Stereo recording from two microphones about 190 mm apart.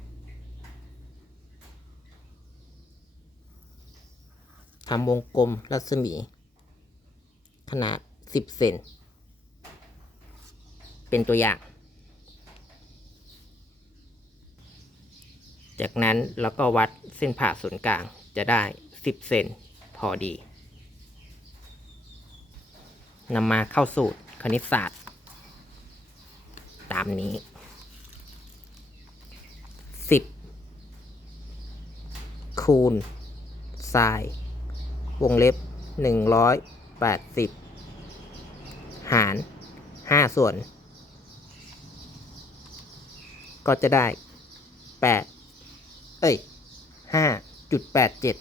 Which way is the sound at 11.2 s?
10° left (ahead or behind).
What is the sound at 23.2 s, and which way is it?
Speech, 5° left (ahead or behind).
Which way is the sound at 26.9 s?
5° left (ahead or behind).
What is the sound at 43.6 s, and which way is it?
Speech, 15° left (ahead or behind).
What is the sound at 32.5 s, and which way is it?
Speech, 20° left (ahead or behind).